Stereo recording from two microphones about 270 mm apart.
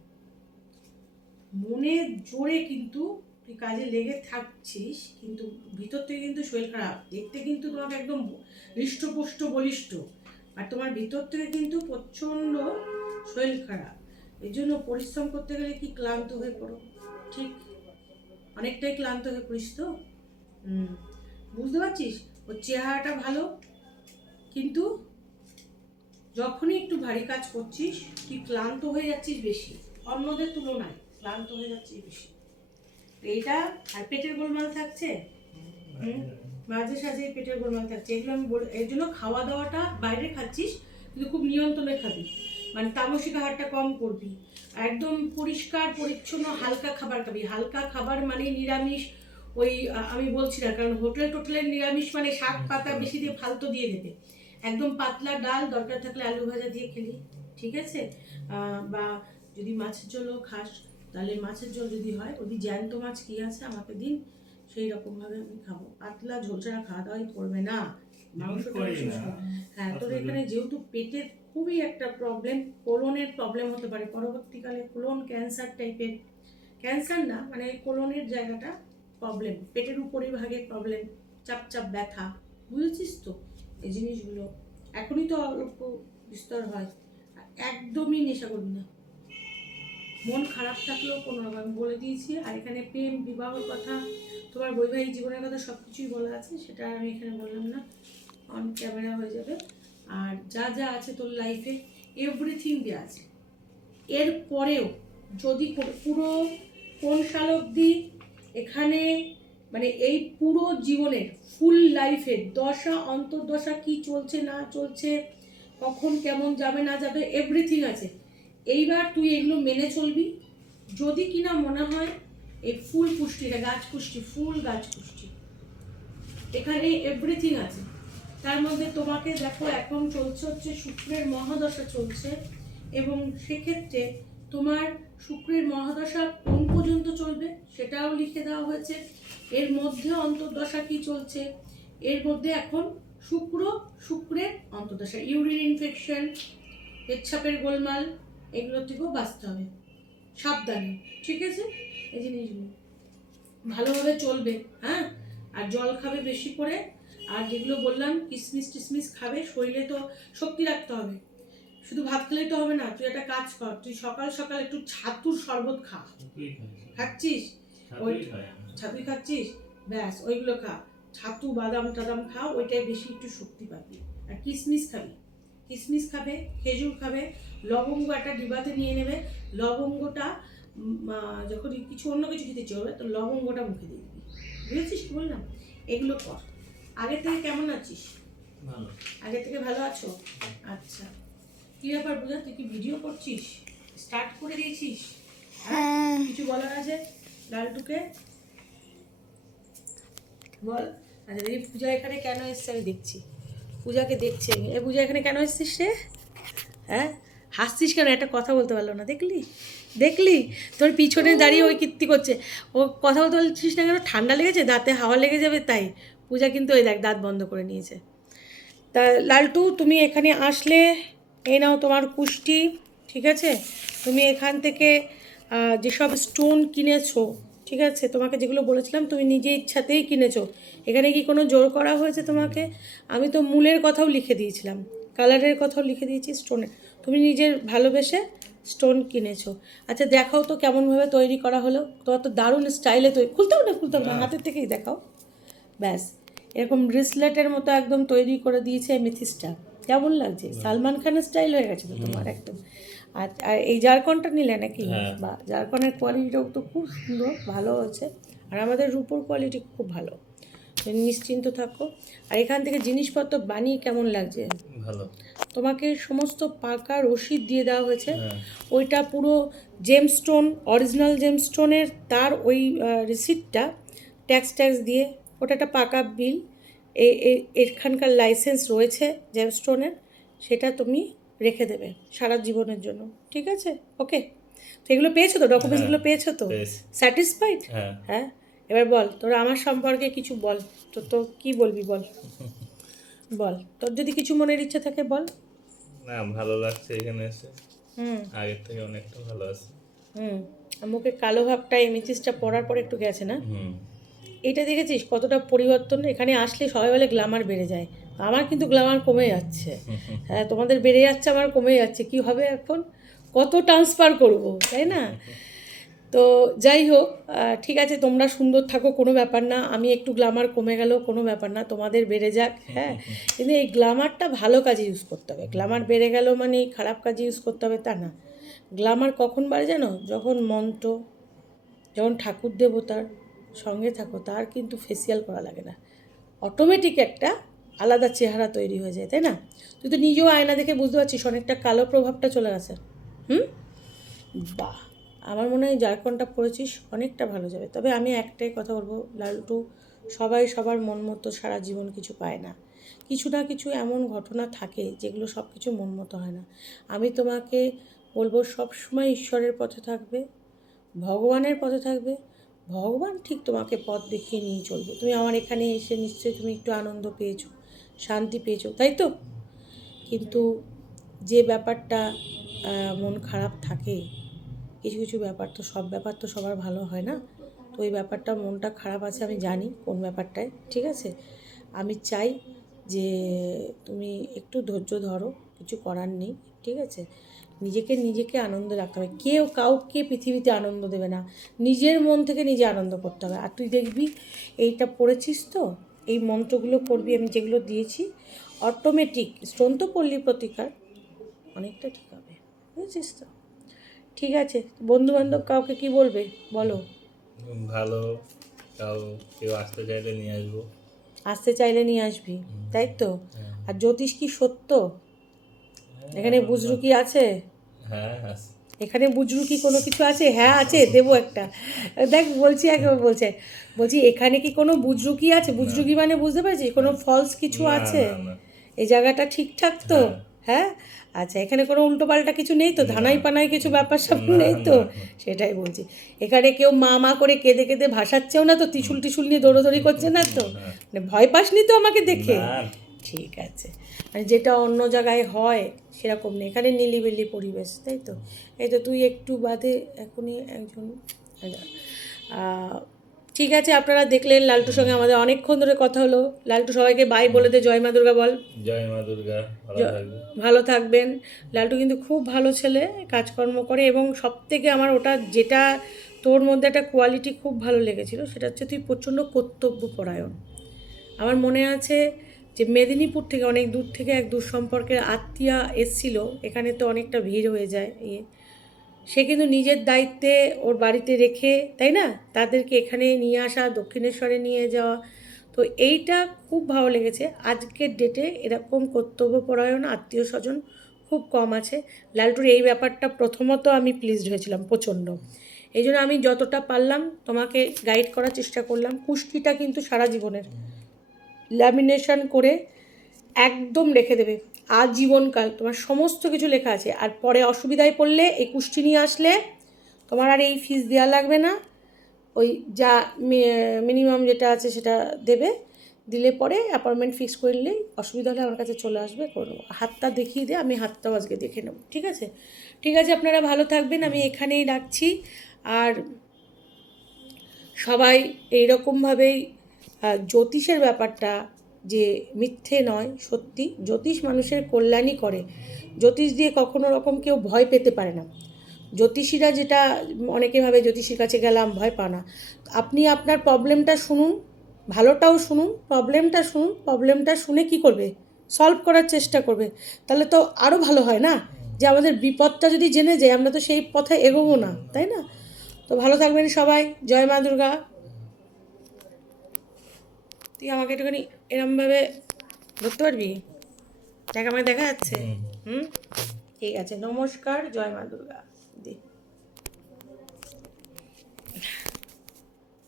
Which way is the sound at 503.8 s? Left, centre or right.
Centre.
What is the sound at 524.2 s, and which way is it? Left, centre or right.
A woman's voice, centre.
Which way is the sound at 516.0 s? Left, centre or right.
Centre.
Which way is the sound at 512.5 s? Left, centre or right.
Centre.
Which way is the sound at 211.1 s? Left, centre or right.
Left.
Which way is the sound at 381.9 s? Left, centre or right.
Centre.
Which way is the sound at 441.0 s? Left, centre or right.
Centre.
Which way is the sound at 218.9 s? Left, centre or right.
Left.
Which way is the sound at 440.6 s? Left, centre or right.
Centre.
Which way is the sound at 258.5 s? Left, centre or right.
Left.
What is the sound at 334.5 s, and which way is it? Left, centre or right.
A woman's voice, centre.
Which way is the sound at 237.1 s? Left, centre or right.
Left.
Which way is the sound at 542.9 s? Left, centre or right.
Centre.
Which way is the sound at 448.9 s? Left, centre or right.
Centre.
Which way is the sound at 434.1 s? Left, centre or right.
Centre.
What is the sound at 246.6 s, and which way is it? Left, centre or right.
A woman's voice, centre.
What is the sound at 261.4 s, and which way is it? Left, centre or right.
Speech, left.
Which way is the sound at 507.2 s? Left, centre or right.
Centre.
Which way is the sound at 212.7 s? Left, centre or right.
Centre.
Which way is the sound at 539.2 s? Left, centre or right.
Centre.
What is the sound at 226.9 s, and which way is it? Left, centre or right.
A woman's voice, left.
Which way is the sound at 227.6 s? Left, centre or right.
Centre.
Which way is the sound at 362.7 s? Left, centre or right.
Centre.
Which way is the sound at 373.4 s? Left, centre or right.
Centre.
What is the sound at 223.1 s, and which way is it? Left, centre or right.
A woman's voice, centre.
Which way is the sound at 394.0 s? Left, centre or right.
Centre.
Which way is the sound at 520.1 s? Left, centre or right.
Centre.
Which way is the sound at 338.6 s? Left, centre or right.
Centre.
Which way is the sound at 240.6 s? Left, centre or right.
Centre.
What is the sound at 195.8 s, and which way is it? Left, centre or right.
A woman's voice, centre.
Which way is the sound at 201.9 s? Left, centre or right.
Centre.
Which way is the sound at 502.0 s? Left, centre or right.
Centre.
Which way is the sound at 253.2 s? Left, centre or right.
Right.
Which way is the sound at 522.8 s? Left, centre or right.
Left.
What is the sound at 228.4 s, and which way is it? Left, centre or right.
A woman's voice, left.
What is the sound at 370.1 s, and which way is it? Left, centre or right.
Speech, centre.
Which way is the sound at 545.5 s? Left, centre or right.
Centre.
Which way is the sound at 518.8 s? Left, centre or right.
Centre.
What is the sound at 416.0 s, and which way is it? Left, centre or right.
A woman's voice, centre.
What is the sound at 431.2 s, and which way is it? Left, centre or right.
Speech, centre.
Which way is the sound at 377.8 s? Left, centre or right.
Centre.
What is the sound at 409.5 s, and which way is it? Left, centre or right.
A woman's voice, centre.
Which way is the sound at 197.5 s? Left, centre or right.
Centre.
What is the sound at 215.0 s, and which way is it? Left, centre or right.
A woman's voice, centre.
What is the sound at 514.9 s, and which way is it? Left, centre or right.
Speech, centre.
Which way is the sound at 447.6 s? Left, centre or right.
Centre.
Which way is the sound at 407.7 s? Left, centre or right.
Centre.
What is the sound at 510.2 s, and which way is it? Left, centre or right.
A woman's voice, centre.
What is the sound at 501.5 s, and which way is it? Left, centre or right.
Speech, centre.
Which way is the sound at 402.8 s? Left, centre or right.
Centre.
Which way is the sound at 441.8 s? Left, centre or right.
Centre.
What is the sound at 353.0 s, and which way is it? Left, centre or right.
A woman's voice, centre.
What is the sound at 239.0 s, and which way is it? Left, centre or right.
Speech, left.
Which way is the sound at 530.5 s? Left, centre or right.
Centre.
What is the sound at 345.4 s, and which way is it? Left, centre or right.
A woman's voice, centre.